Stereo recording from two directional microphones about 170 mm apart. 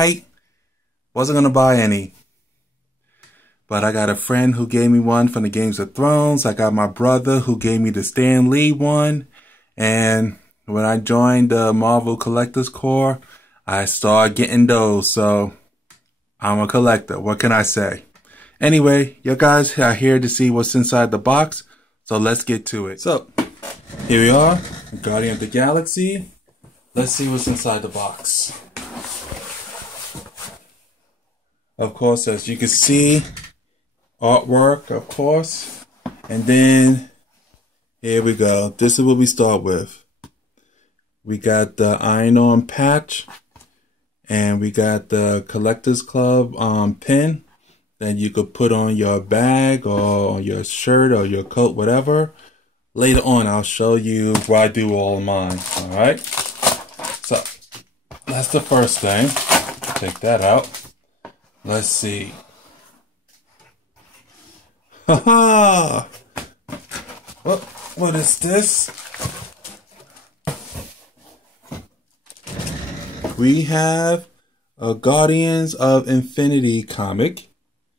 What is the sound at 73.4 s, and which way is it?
Mantra, 25° left (ahead or behind).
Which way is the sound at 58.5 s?
50° left (ahead or behind).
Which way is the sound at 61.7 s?
50° left (ahead or behind).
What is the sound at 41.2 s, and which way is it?
Speech, 50° left (ahead or behind).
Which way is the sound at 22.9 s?
25° left (ahead or behind).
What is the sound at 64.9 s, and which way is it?
Speech, 50° left (ahead or behind).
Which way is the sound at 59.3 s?
Centre (ahead or behind).